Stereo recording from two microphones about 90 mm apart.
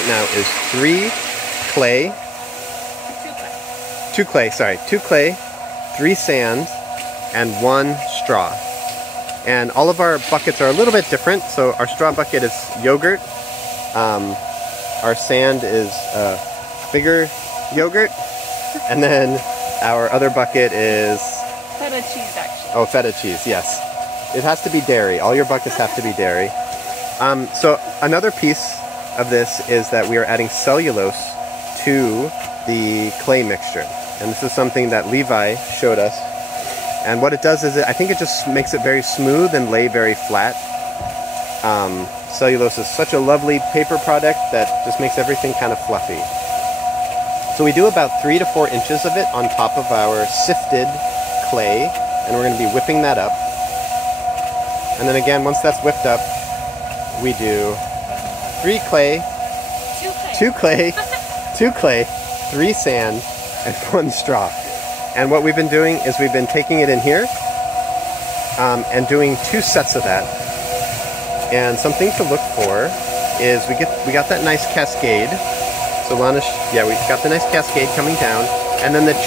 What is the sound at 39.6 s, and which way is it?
Speech, 30° left (ahead or behind).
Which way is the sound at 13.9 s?
25° left (ahead or behind).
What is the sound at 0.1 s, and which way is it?
Speech, 15° left (ahead or behind).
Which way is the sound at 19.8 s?
20° left (ahead or behind).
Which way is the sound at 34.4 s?
20° left (ahead or behind).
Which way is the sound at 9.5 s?
20° left (ahead or behind).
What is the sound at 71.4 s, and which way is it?
Speech, 20° left (ahead or behind).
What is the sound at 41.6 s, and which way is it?
Speech, 35° left (ahead or behind).